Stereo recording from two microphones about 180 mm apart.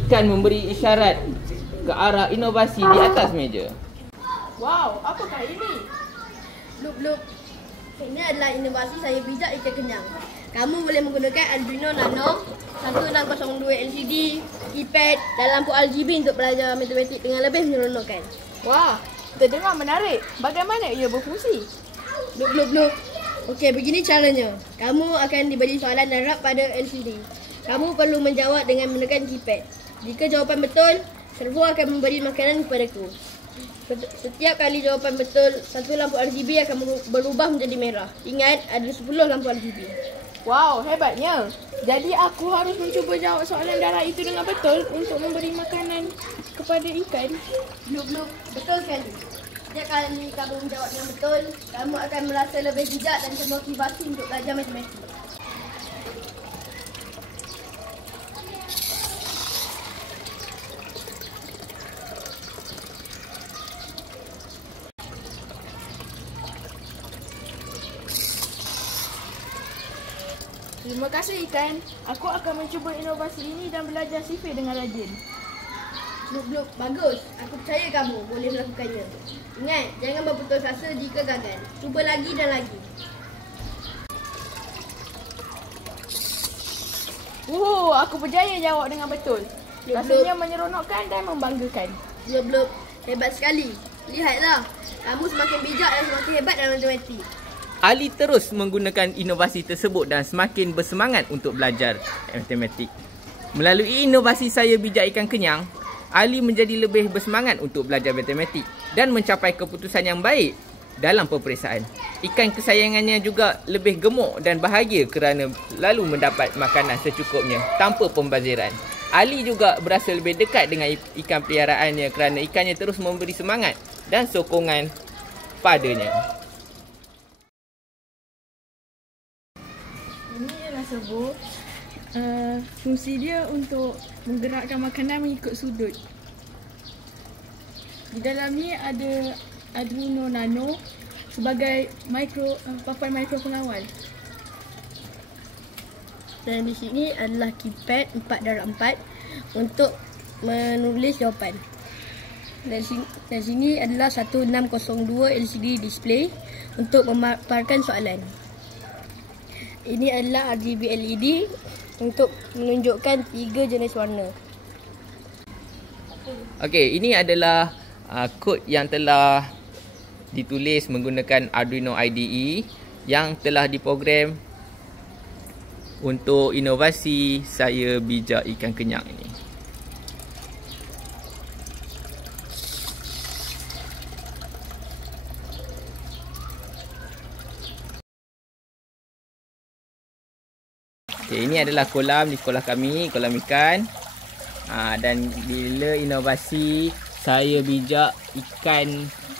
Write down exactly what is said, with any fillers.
Kan memberi isyarat ke arah inovasi di atas meja. Wow, apakah ini? Look, look. Ini adalah inovasi sayur bijak ikan kenyang. Kamu boleh menggunakan Arduino Nano satu enam kosong dua L C D, iPad dan lampu R G B untuk belajar matematik dengan lebih menyeronokkan. Wah, terdengar menarik. Bagaimana ia berfungsi? Look, look, look. Okey, begini caranya. Kamu akan diberi soalan darab pada L C D. Kamu perlu menjawab dengan menekan keypad. Jika jawapan betul, servo akan memberi makanan kepadaku. Setiap kali jawapan betul, satu lampu R G B akan berubah menjadi merah. Ingat, ada sepuluh lampu R G B. Wow, hebatnya. Jadi aku harus mencuba jawab soalan darab itu dengan betul untuk memberi makanan kepada ikan. Look, look. Betul sekali. Setiap kali kamu menjawab yang betul, kamu akan merasa lebih bijak dan termotivasi untuk belajar matematik. Terima kasih ikan. Aku akan mencuba inovasi ini dan belajar sifir dengan rajin. Look, look. Bagus. Aku percaya kamu boleh melakukannya. Ingat, jangan berputus asa jika gagal. Cuba lagi dan lagi. Wuh, aku berjaya jawab dengan betul. Rasanya menyeronokkan dan membanggakan. Look, look. Hebat sekali. Lihatlah. Kamu semakin bijak dan semakin hebat dalam matematik. Ali terus menggunakan inovasi tersebut dan semakin bersemangat untuk belajar matematik. Melalui inovasi sayur bijak ikan kenyang, Ali menjadi lebih bersemangat untuk belajar matematik dan mencapai keputusan yang baik dalam peperiksaan. Ikan kesayangannya juga lebih gemuk dan bahagia kerana lalu mendapat makanan secukupnya tanpa pembaziran. Ali juga berasa lebih dekat dengan ikan peliharaannya kerana ikannya terus memberi semangat dan sokongan padanya. Ini ialah servo. Uh, fungsi dia untuk menggerakkan makanan mengikut sudut. Di dalam ni ada Arduino Nano sebagai mikro uh, papan mikro pengawal. Dan di sini adalah keypad empat darab empat untuk menulis jawapan. Dan sini, dan sini adalah satu enam kosong dua L C D display untuk memaparkan soalan. Ini adalah R G B L E D untuk menunjukkan tiga jenis warna. Okey, ini adalah uh, kod yang telah ditulis menggunakan Arduino I D E yang telah diprogram untuk inovasi sayur bijak ikan kenyang ini. Okay, ini adalah kolam di sekolah kami, kolam ikan. Ha, dan bila inovasi sayur bijak ikan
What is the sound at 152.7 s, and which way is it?
A woman's voice, 60° left (ahead or behind).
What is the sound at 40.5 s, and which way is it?
Speech, 20° right (ahead or behind).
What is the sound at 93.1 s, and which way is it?
Speech, 60° left (ahead or behind).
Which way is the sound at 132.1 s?
55° right (ahead or behind).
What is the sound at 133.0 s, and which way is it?
Speech, 50° right (ahead or behind).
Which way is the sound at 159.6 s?
65° left (ahead or behind).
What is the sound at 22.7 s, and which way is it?
A woman's voice, 40° left (ahead or behind).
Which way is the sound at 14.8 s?
35° left (ahead or behind).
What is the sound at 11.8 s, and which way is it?
A woman's voice, 30° left (ahead or behind).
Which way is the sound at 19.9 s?
Centre (ahead or behind).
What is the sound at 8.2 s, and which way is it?
A woman's voice, 85° left.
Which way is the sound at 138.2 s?
65° right (ahead or behind).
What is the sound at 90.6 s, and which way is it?
Speech, 15° right (ahead or behind).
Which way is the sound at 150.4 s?
75° left (ahead or behind).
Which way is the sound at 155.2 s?
65° left (ahead or behind).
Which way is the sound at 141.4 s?
55° right (ahead or behind).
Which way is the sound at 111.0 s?
10° left (ahead or behind).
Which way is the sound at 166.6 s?
5° left (ahead or behind).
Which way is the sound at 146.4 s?
90° left.